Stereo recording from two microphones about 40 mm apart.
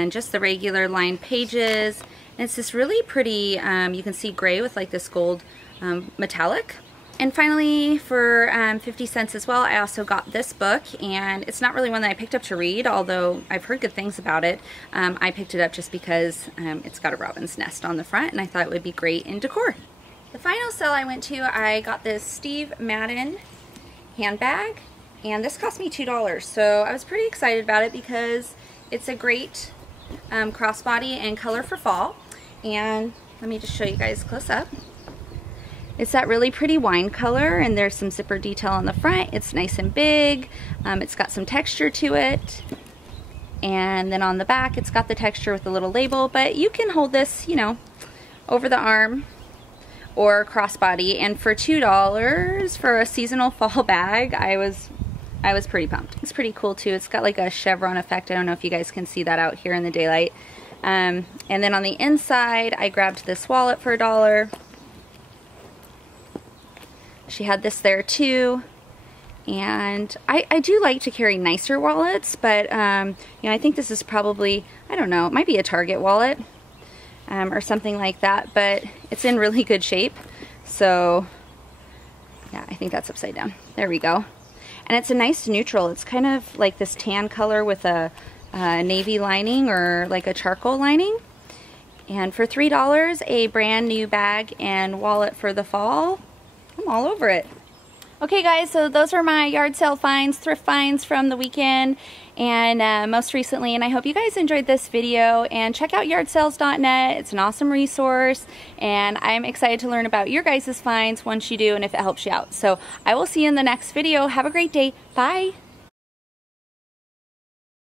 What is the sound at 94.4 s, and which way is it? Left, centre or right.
Speech, left.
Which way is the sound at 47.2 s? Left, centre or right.
Left.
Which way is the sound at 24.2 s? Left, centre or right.
Centre.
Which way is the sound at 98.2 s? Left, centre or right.
Centre.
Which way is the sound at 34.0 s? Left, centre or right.
Centre.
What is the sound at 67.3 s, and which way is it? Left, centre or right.
A woman's voice, left.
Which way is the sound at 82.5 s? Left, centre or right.
Left.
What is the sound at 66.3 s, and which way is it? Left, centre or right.
Walk, centre.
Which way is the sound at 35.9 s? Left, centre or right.
Left.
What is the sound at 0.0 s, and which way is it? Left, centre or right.
Speech, centre.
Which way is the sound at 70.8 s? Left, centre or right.
Left.